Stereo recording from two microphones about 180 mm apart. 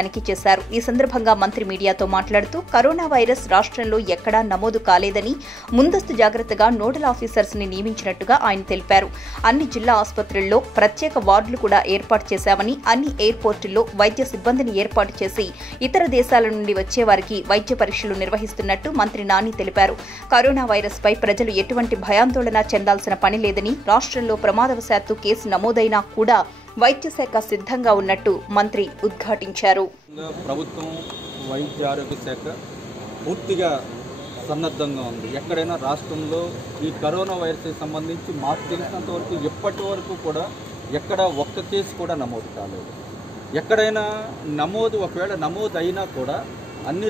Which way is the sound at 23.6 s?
20° left (ahead or behind).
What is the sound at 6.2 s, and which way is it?
Speech, 20° left (ahead or behind).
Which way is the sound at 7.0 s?
Centre (ahead or behind).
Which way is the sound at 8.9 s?
15° left (ahead or behind).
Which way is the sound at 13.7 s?
20° left (ahead or behind).